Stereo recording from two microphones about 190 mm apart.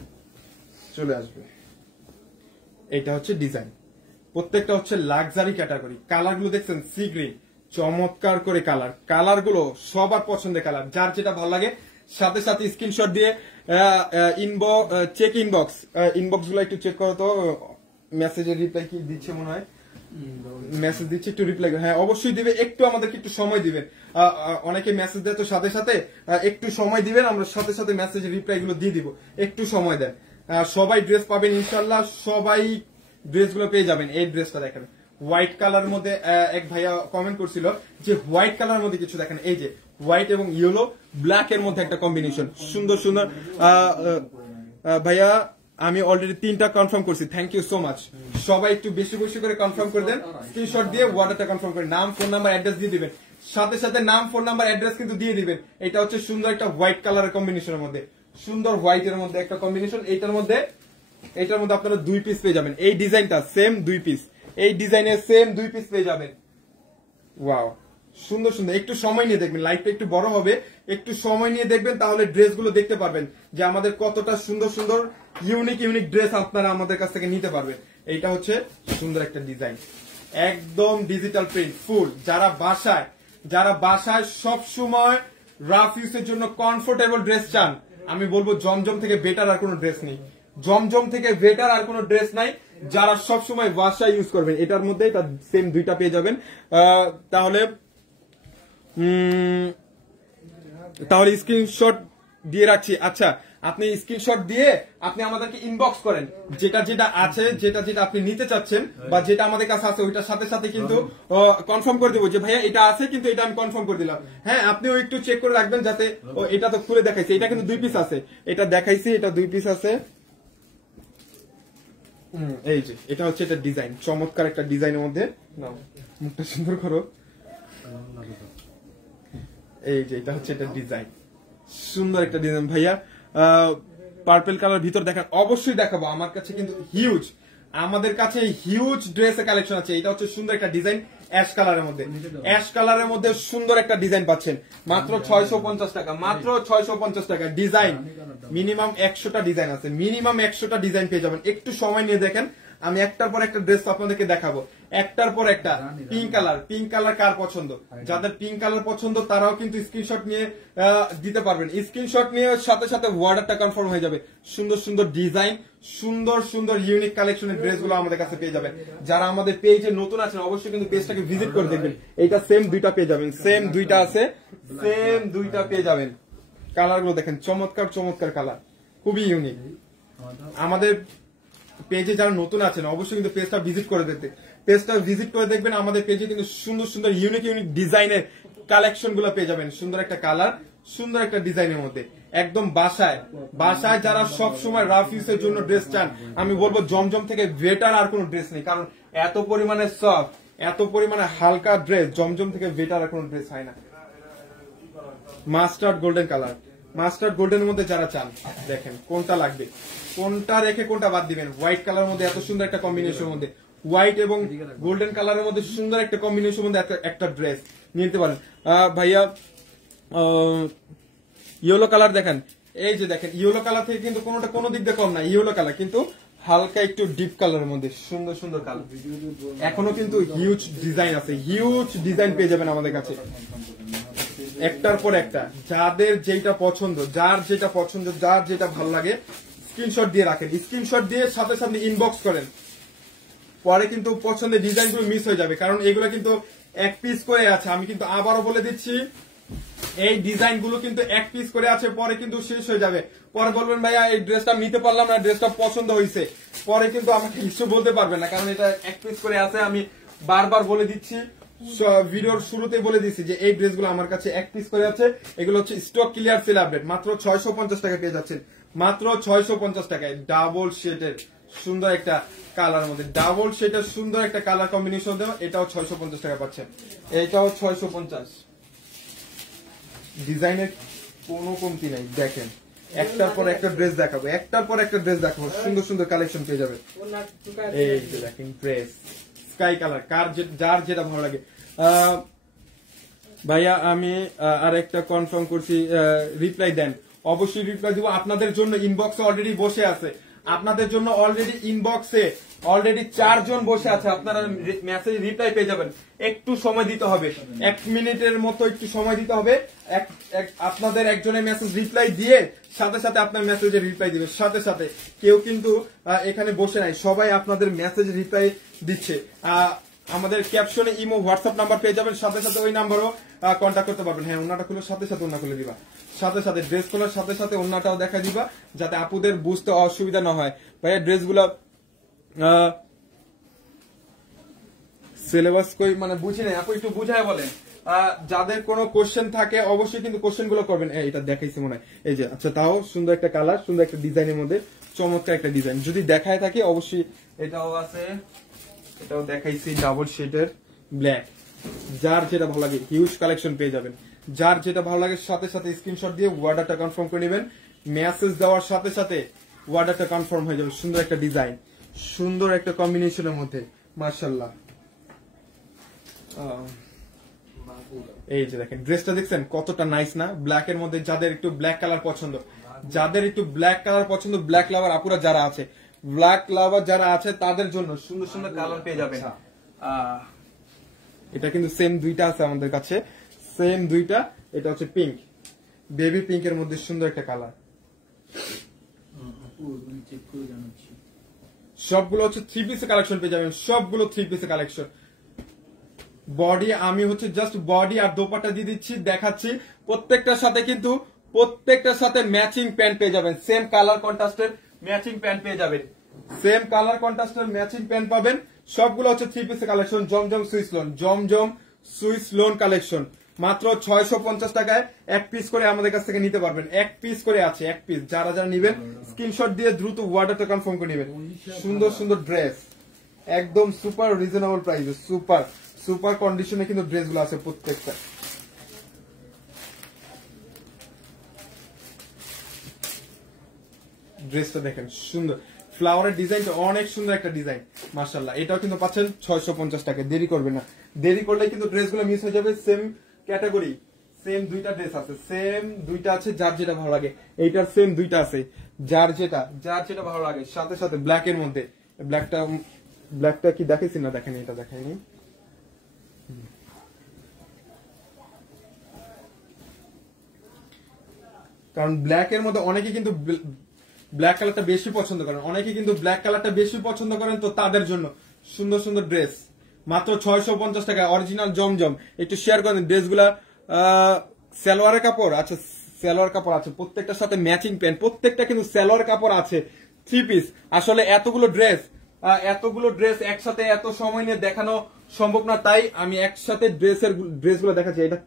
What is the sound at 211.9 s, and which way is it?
A man's voice, 25° left (ahead or behind).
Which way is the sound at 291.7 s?
40° left (ahead or behind).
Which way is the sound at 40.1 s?
25° left (ahead or behind).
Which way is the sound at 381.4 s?
35° left (ahead or behind).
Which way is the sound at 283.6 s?
20° left (ahead or behind).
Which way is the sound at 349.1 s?
Centre (ahead or behind).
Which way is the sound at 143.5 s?
30° left (ahead or behind).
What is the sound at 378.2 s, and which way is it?
A man's voice, centre (ahead or behind).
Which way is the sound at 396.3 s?
25° left (ahead or behind).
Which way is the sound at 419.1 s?
10° left (ahead or behind).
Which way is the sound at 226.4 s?
35° left (ahead or behind).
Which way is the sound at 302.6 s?
25° left (ahead or behind).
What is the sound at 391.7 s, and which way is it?
Speech, 25° left (ahead or behind).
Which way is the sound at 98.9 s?
35° left (ahead or behind).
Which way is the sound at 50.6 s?
25° left (ahead or behind).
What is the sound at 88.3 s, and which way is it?
Speech, 25° left (ahead or behind).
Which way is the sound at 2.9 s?
25° left (ahead or behind).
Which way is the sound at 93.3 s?
25° left (ahead or behind).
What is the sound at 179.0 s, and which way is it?
A man's voice, 25° left (ahead or behind).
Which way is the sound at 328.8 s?
25° left (ahead or behind).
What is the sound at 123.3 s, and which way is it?
Speech, 30° left (ahead or behind).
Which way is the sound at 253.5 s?
25° left (ahead or behind).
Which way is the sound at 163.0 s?
30° left (ahead or behind).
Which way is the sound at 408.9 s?
25° left (ahead or behind).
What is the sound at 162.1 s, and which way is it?
Speech, 30° left (ahead or behind).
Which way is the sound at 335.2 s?
40° left (ahead or behind).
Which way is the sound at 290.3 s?
25° left (ahead or behind).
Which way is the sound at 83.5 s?
25° left (ahead or behind).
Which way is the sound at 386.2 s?
20° left (ahead or behind).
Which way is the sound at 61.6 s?
25° left (ahead or behind).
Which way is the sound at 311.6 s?
20° left (ahead or behind).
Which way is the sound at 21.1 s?
25° left (ahead or behind).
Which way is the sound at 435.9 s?
25° left (ahead or behind).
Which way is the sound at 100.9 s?
35° left (ahead or behind).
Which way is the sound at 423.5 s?
15° left (ahead or behind).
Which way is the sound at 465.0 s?
25° left (ahead or behind).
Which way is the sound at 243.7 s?
20° left (ahead or behind).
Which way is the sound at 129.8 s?
20° left (ahead or behind).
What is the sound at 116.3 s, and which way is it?
Speech, 30° left (ahead or behind).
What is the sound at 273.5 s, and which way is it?
A man's voice, 25° left (ahead or behind).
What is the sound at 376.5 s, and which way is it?
Speech, 20° left (ahead or behind).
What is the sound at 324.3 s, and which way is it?
A man's voice, 25° left (ahead or behind).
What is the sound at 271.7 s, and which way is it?
A man's voice, 25° left (ahead or behind).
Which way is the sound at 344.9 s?
35° left (ahead or behind).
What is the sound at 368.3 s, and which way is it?
Speech, 25° left (ahead or behind).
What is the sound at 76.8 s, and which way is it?
Speech, 20° left (ahead or behind).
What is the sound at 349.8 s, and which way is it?
Speech, 10° left (ahead or behind).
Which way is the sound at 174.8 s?
Centre (ahead or behind).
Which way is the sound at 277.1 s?
20° left (ahead or behind).